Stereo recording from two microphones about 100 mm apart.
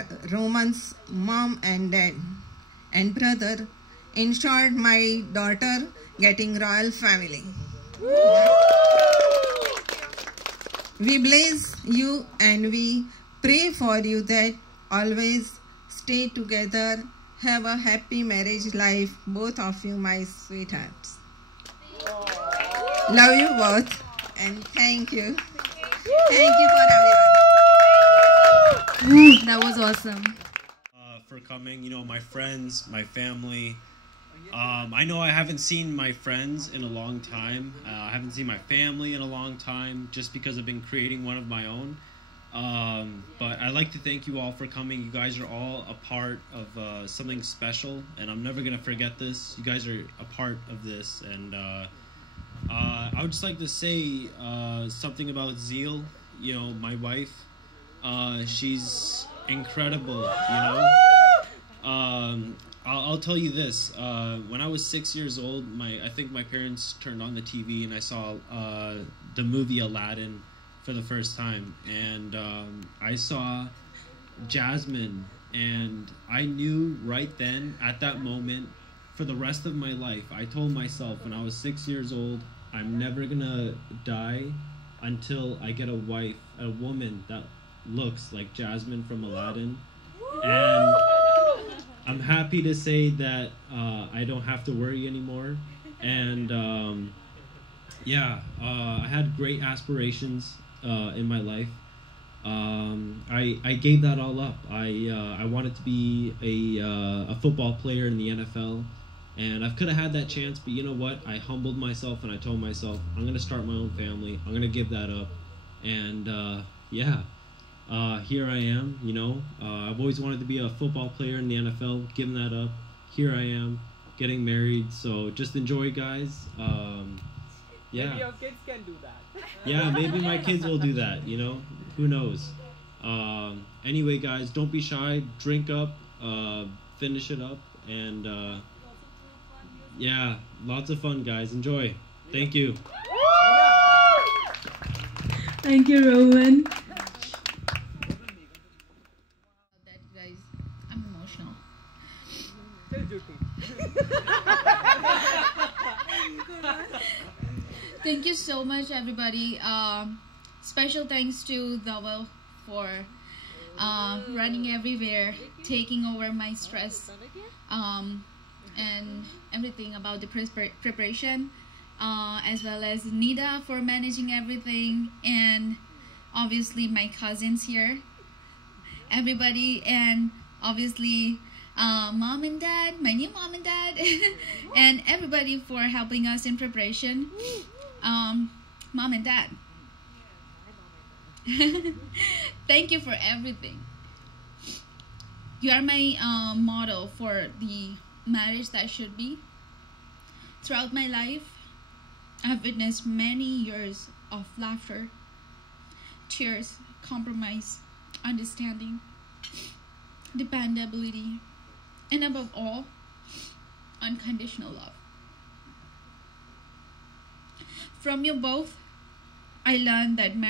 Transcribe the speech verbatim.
Roman's mom and dad and brother ensured my daughter getting royal family. We bless you and we pray for you that always stay together, have a happy marriage life, both of you, my sweethearts. Love you both and thank you. Thank you for everyone. That was awesome. Uh, for coming, you know, my friends, my family. Um, I know I haven't seen my friends in a long time. Uh, I haven't seen my family in a long time just because I've been creating one of my own. Um, but I'd like to thank you all for coming. You guys are all a part of uh, something special, and I'm never going to forget this. You guys are a part of this, and uh, uh, I would just like to say uh, something about Zeel, you know, my wife. Uh, she's incredible, you know. Um, I'll, I'll tell you this. Uh, when I was six years old, my I think my parents turned on the T V and I saw uh, the movie Aladdin for the first time, and um, I saw Jasmine, and I knew right then, at that moment, for the rest of my life, I told myself when I was six years old, I'm never gonna die until I get a wife, a woman that looks like Jasmine from Aladdin. And I'm happy to say that uh, I don't have to worry anymore, and um, yeah, uh, I had great aspirations uh, in my life. Um, I, I gave that all up. I uh, I wanted to be a, uh, a football player in the N F L, and I could have had that chance, but you know what? I humbled myself and I told myself, I'm going to start my own family. I'm going to give that up, and uh, yeah. Uh, here I am, you know, uh, I've always wanted to be a football player in the N F L, giving that up. Here I am, getting married, so just enjoy, guys. Um, yeah. Maybe your kids can do that. Yeah, maybe my kids will do that, you know, who knows. Um, anyway, guys, don't be shy, drink up, uh, finish it up, and uh, yeah, lots of fun, guys. Enjoy. Thank you. Thank you, Roman. Thank you so much, everybody. Um, special thanks to Dhaval for uh, running everywhere, taking over my stress, um, and everything about the pre preparation, uh, as well as Nida for managing everything, and obviously my cousins here, everybody, and obviously Uh, mom and dad, my new mom and dad, and everybody for helping us in preparation. Um, mom and dad, thank you for everything. You are my uh, model for the marriage that should be. Throughout my life, I've witnessed many years of laughter, tears, compromise, understanding, dependability, and above all, unconditional love. From you both, I learned that marriage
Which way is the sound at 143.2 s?
70° right (ahead or behind).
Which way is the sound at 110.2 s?
55° right (ahead or behind).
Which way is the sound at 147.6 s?
20° left (ahead or behind).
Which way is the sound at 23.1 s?
35° right (ahead or behind).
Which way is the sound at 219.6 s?
50° right (ahead or behind).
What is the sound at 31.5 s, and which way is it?
Speech, 35° right (ahead or behind).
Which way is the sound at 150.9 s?
45° right (ahead or behind).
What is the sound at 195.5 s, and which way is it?
Speech, 50° right (ahead or behind).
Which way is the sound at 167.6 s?
45° right (ahead or behind).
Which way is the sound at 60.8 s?
85° right.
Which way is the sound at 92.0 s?
60° right (ahead or behind).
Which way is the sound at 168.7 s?
45° right (ahead or behind).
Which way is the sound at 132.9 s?
55° right (ahead or behind).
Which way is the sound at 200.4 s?
45° right (ahead or behind).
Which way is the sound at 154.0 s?
50° right (ahead or behind).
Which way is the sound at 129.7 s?
75° right (ahead or behind).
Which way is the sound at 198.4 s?
50° right (ahead or behind).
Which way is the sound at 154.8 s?
70° right (ahead or behind).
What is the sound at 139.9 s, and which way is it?
Speech, 60° right (ahead or behind).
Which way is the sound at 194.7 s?
55° right (ahead or behind).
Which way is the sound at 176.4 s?
50° right (ahead or behind).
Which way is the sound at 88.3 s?
55° right (ahead or behind).